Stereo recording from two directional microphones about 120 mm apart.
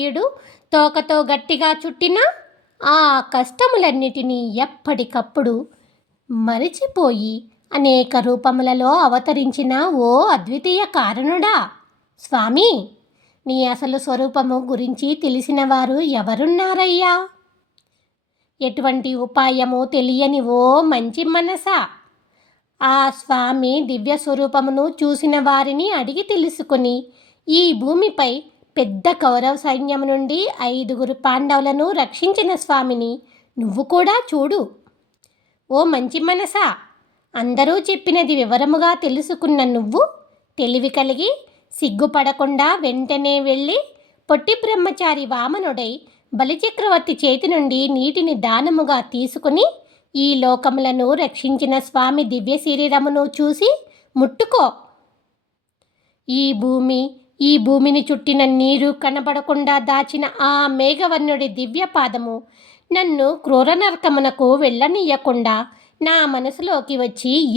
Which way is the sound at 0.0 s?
40° left (ahead or behind).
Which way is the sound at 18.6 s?
40° left (ahead or behind).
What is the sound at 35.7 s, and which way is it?
A woman's voice, 40° left (ahead or behind).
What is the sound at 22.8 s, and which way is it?
A woman's voice, 45° left (ahead or behind).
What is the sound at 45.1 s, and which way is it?
A woman's voice, 40° left (ahead or behind).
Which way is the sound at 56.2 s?
45° left (ahead or behind).